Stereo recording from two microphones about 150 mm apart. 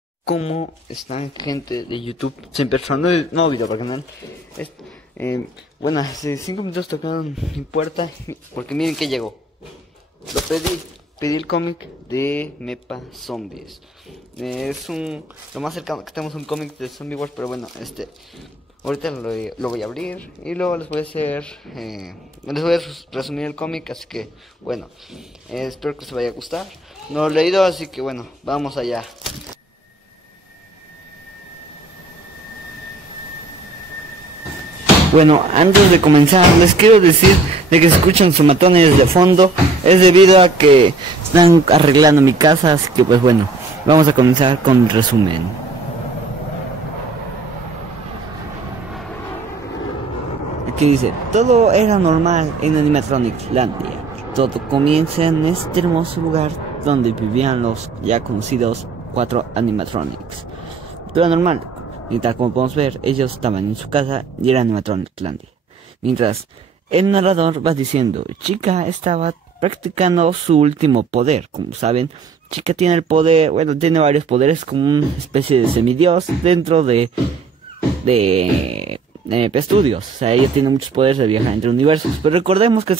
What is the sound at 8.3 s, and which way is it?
Speech, 20° left (ahead or behind).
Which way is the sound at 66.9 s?
40° right (ahead or behind).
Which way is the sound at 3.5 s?
30° left (ahead or behind).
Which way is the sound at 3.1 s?
45° left (ahead or behind).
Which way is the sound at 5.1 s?
15° left (ahead or behind).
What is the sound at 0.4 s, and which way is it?
Speech, 45° left (ahead or behind).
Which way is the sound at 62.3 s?
40° right (ahead or behind).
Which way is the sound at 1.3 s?
25° left (ahead or behind).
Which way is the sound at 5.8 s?
30° left (ahead or behind).